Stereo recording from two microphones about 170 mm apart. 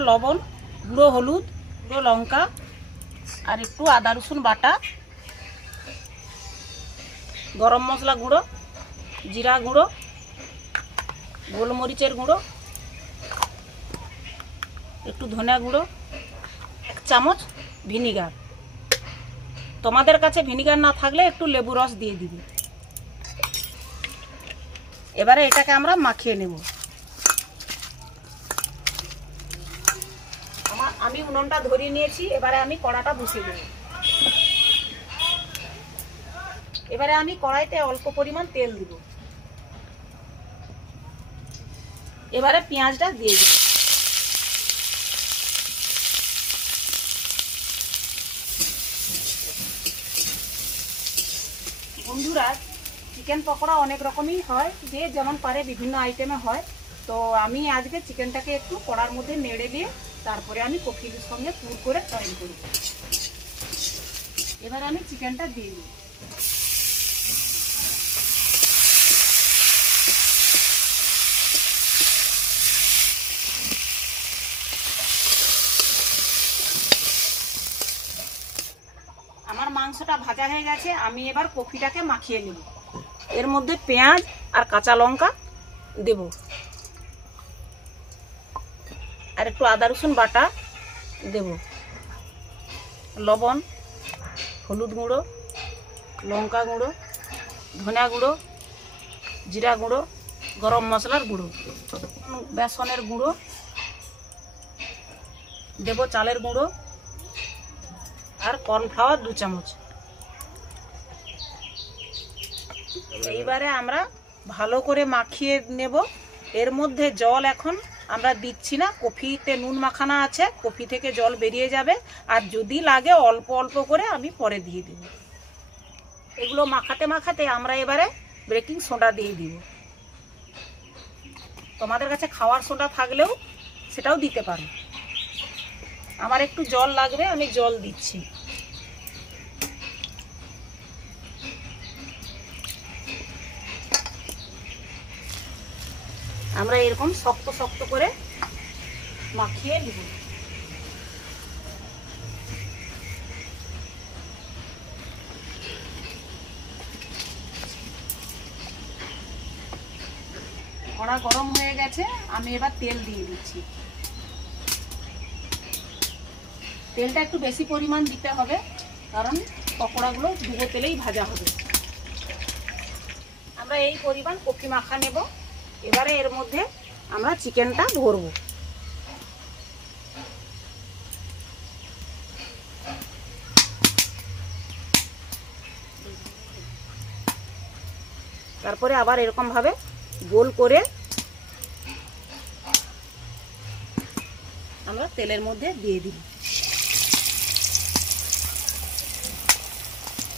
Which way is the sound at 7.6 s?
25° right (ahead or behind).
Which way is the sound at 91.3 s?
5° left (ahead or behind).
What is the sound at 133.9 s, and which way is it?
Speech, 5° right (ahead or behind).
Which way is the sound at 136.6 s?
15° right (ahead or behind).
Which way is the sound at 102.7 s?
10° right (ahead or behind).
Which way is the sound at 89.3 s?
5° right (ahead or behind).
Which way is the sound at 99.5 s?
Centre (ahead or behind).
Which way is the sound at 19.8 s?
35° right (ahead or behind).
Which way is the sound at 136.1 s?
5° right (ahead or behind).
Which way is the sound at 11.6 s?
25° right (ahead or behind).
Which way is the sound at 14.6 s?
30° right (ahead or behind).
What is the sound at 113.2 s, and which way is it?
Speech, 10° right (ahead or behind).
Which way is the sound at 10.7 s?
40° right (ahead or behind).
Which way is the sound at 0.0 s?
25° right (ahead or behind).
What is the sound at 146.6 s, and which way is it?
Speech, 10° right (ahead or behind).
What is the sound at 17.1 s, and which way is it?
Speech, 30° right (ahead or behind).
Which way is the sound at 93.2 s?
Centre (ahead or behind).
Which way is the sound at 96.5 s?
5° right (ahead or behind).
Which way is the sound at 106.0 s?
15° right (ahead or behind).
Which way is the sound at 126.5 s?
10° right (ahead or behind).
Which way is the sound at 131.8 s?
10° right (ahead or behind).